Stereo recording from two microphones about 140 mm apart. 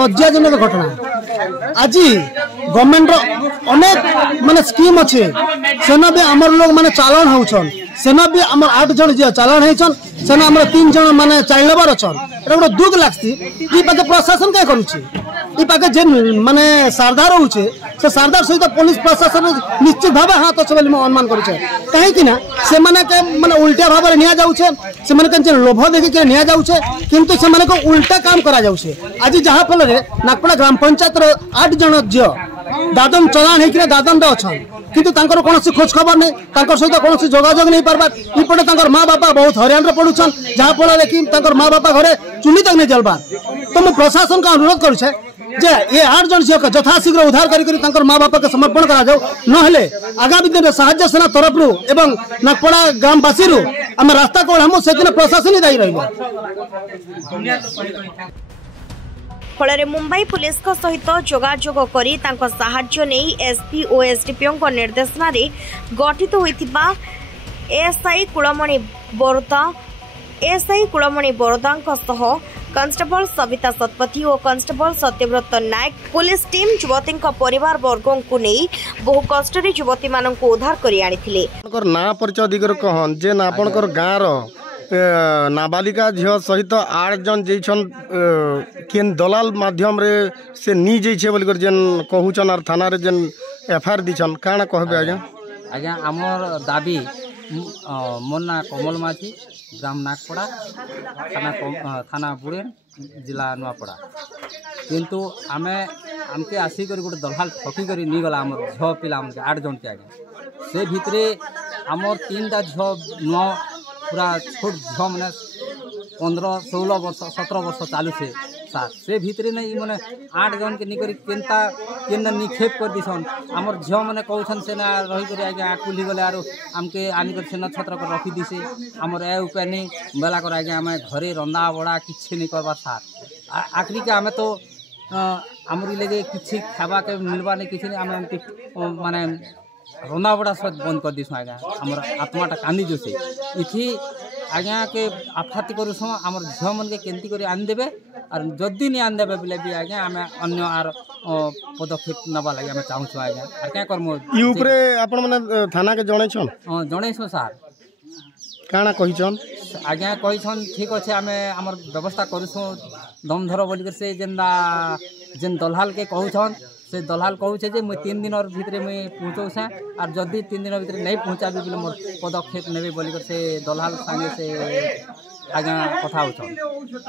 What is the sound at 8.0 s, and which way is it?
Speech, 45° left (ahead or behind).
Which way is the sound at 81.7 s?
45° left (ahead or behind).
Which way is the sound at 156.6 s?
45° left (ahead or behind).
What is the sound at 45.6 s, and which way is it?
A man's voice, 50° left (ahead or behind).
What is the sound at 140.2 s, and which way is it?
Speech, 50° left (ahead or behind).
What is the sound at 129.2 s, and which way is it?
A man's voice, 45° left (ahead or behind).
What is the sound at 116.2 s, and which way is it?
A man's voice, 45° left (ahead or behind).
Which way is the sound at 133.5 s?
45° left (ahead or behind).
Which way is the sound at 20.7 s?
20° left (ahead or behind).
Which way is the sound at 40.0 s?
20° left (ahead or behind).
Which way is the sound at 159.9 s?
45° left (ahead or behind).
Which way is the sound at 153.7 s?
45° left (ahead or behind).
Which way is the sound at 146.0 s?
45° left (ahead or behind).